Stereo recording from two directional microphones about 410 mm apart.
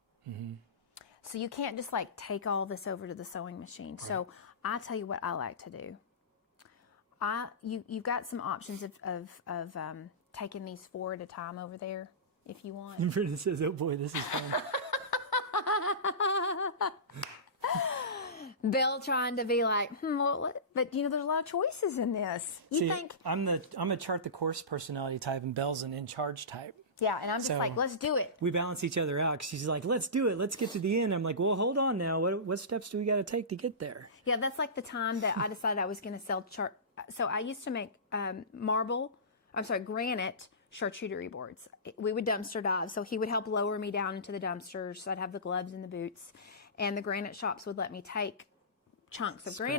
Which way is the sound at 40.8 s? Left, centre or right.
Left.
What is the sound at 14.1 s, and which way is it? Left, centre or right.
Speech, left.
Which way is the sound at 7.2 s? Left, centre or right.
Left.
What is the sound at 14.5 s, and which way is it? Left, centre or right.
Chuckle, left.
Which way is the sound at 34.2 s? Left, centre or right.
Left.